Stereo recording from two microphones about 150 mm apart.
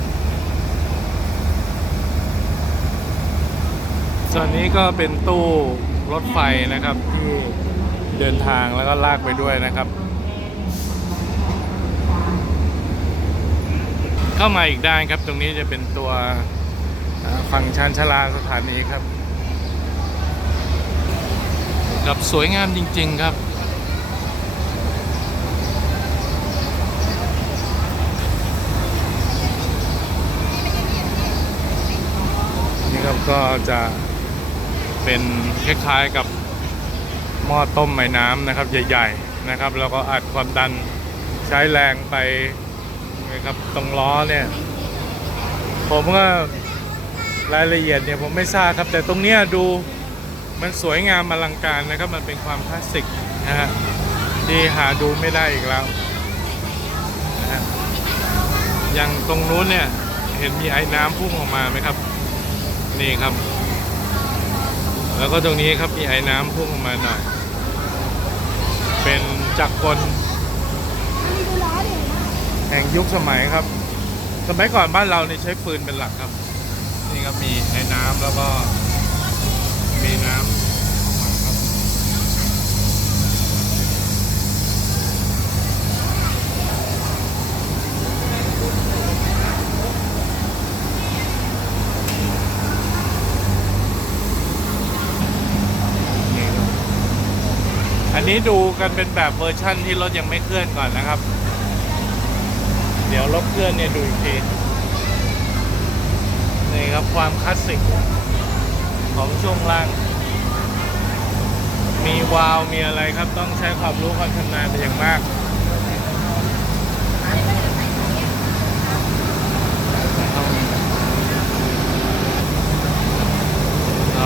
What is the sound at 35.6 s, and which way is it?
Speech, centre (ahead or behind).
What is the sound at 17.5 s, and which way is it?
Speech, 25° right (ahead or behind).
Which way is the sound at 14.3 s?
Centre (ahead or behind).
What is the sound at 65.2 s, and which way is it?
Speech, centre (ahead or behind).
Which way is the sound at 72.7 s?
20° right (ahead or behind).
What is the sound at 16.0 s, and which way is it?
Speech, 15° right (ahead or behind).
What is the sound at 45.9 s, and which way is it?
Speech, 15° right (ahead or behind).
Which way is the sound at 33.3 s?
15° right (ahead or behind).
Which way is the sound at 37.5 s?
15° right (ahead or behind).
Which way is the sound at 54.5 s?
5° right (ahead or behind).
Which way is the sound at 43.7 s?
10° right (ahead or behind).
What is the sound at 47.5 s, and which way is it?
Speech, 20° right (ahead or behind).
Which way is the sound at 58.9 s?
Centre (ahead or behind).